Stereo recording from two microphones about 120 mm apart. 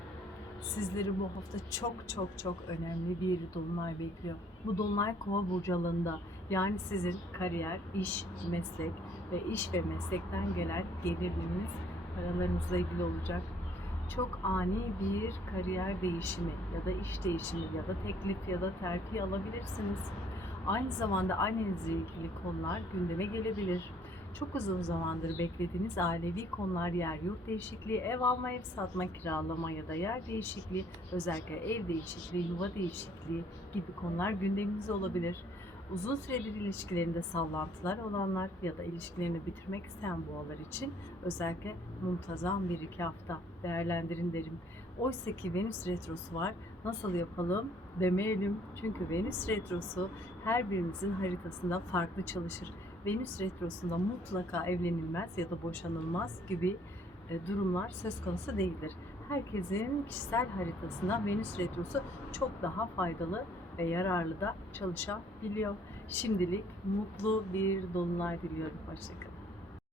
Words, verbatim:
Sizleri bu hafta çok çok çok önemli bir dolunay bekliyor. Bu dolunay Kova burcu alanında, yani sizin kariyer, iş, meslek ve iş ve meslekten gelen gelirleriniz paralarınızla ilgili olacak. Çok ani bir kariyer değişimi ya da iş değişimi ya da teklif ya da terfi alabilirsiniz. Aynı zamanda annenizle ilgili konular gündeme gelebilir. Çok uzun zamandır beklediğiniz ailevi konular, yer yurt değişikliği, ev alma, ev satma, kiralama ya da yer değişikliği, özellikle ev değişikliği, yuva değişikliği gibi konular gündeminizde olabilir. Uzun süredir ilişkilerinde sallantılar olanlar ya da ilişkilerini bitirmek isteyen boğalar için özellikle muntazam bir iki hafta değerlendirin derim. Oysa ki Venüs Retrosu var, nasıl yapalım demeyelim. Çünkü Venüs Retrosu her birimizin haritasında farklı çalışır. Venüs Retrosu'nda mutlaka evlenilmez ya da boşanılmaz gibi durumlar söz konusu değildir. Herkesin kişisel haritasında Venüs Retrosu çok daha faydalı ve yararlı da çalışabiliyor. Şimdilik mutlu bir dolunay diliyorum. Hoşçakalın.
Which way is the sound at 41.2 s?
20° left (ahead or behind).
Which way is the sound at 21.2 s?
20° left (ahead or behind).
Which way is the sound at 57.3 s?
15° left (ahead or behind).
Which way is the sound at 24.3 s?
15° left (ahead or behind).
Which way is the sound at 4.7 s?
30° left (ahead or behind).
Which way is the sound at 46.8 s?
15° left (ahead or behind).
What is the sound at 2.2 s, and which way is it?
Speech, 40° left (ahead or behind).